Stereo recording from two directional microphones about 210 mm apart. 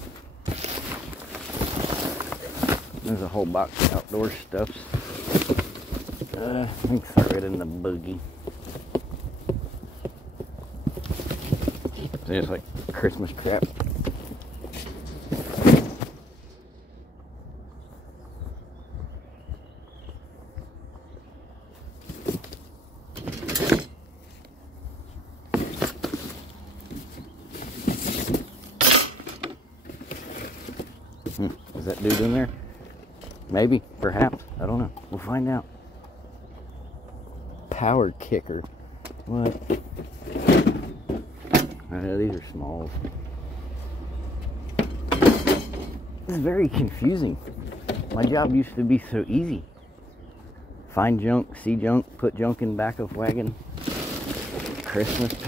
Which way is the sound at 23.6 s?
10° right (ahead or behind).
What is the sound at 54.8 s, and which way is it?
Speech, 5° right (ahead or behind).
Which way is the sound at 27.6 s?
40° left (ahead or behind).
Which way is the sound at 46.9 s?
20° left (ahead or behind).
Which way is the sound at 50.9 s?
10° left (ahead or behind).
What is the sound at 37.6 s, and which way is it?
Speech, 35° left (ahead or behind).